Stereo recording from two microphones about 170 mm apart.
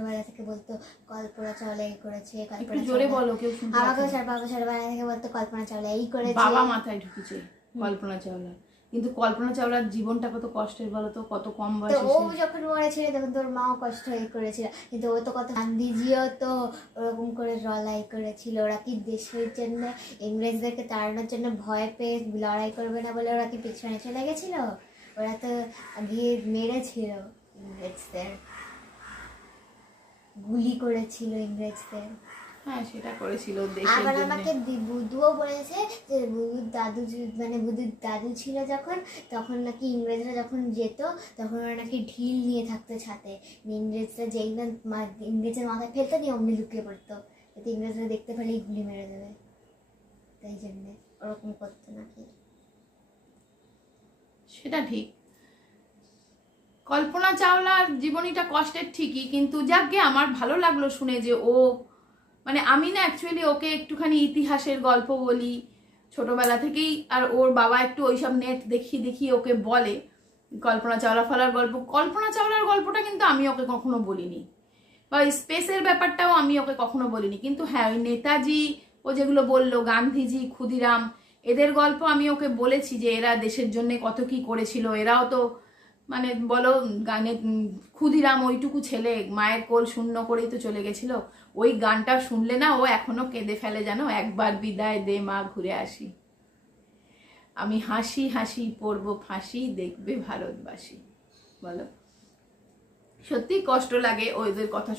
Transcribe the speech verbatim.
বাইরে থেকে বলতো কল্পনা চাওলা এই করেছে, কল্পনা জোরে বলো কেউ শুনতে পাচ্ছে। আমাকে স্যার বাবা স্যার বাইরে থেকে বলতো কল্পনা চাওলা এই করেছে, বাবা মাথায় ঢুকেছে কল্পনা চাওলা। কিন্তু কল্পনা চাওলার জীবনটা কত কষ্টের বলো তো, কত কম বয়সে। ও যখন মরেছিল তখন তোর মাও কষ্ট হয়ে করেছিল, কিন্তু ও তো কত গান্ধীজিও তো ওরকম করে লড়াই করেছিল। ওরা কি দেশের জন্য ইংরেজদেরকে তাড়ানোর জন্য ভয় পেয়ে লড়াই করবে না বলে ওরা কি পেছনে চলে গেছিল? ওরা তো গিয়ে মেরেছিল ইংরেজদের, গুলি করেছিল ইংরেজদের। হ্যাঁ সেটা করেছিল দেশের জন্য। আবার আমাকে বুধুও বলেছে যে বুধুর দাদু মানে বুধুর দাদু ছিল যখন, তখন নাকি ইংরেজরা যখন যেত তখন ওরা নাকি ঢিল নিয়ে থাকতো ছাতে, ইংরেজরা যেই না ইংরেজের মাথায় ফেলতো নিয়ে অমনি লুকিয়ে পড়তো, যাতে ইংরেজরা দেখতে পেলেই গুলি মেরে দেবে, তাই জন্যে ওরকম করতো নাকি। সেটা ঠিক, কল্পনা চাওলার জীবনীটা কষ্টের ঠিকই, কিন্তু যাকে আমার ভালো লাগলো শুনে যে ও মানে আমি না অ্যাকচুয়ালি ওকে একটুখানি ইতিহাসের গল্প বলি ছোটবেলা থেকেই, আর ওর বাবা একটু ওইসব নেট দেখিয়ে দেখিয়ে ওকে বলে কল্পনা চাওলা ফলার গল্প। কল্পনা চাওলার গল্পটা কিন্তু আমি ওকে কখনো বলিনি, বা স্পেসের ব্যাপারটাও আমি ওকে কখনো বলিনি, কিন্তু হ্যাঁ ওই নেতাজি ও যেগুলো বললো, গান্ধীজি, ক্ষুদিরাম, এদের গল্প আমি ওকে বলেছি যে এরা দেশের জন্য কত কি করেছিল। এরাও তো মানে বলো গানে ক্ষুদিরাম ওইটুকু ছেলে মায়ের কোল শূন্য করেই তো চলে গেছিল, ওই গানটা শুনলে না ও এখনো কেঁদে ফেলে জানো, একবার বিদায় দে মা ঘুরে আসি, আমি হাসি হাসি পড়ব ফাঁসি দেখবে ভারতবাসী। বলো সত্যি কষ্ট লাগে ওদের কথা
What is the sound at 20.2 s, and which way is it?
A woman's voice, 20° left (ahead or behind).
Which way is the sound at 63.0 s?
Centre (ahead or behind).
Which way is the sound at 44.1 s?
20° left (ahead or behind).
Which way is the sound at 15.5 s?
20° left (ahead or behind).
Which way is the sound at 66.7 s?
Centre (ahead or behind).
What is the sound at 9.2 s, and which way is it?
Speech, 5° left (ahead or behind).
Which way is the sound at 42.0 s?
25° left (ahead or behind).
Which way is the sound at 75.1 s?
Centre (ahead or behind).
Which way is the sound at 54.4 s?
Centre (ahead or behind).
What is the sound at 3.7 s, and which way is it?
A woman's voice, 20° left (ahead or behind).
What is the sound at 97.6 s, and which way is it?
A woman's voice, centre (ahead or behind).